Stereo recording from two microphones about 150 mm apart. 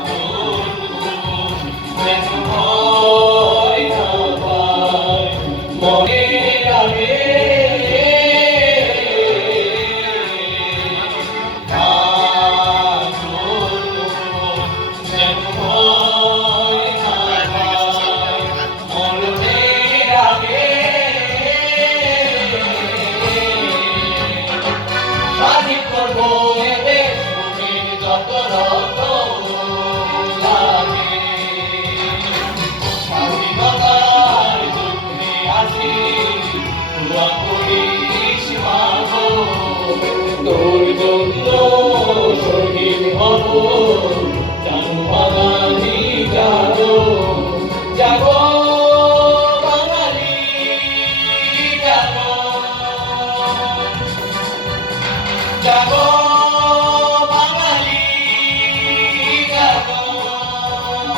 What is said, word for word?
তোর জন্য শহীদ হব, জানো বাঙালি জাগো, জাগো বাঙালি জাগো, জাগো বাঙালি জাগো।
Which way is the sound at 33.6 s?
30° right (ahead or behind).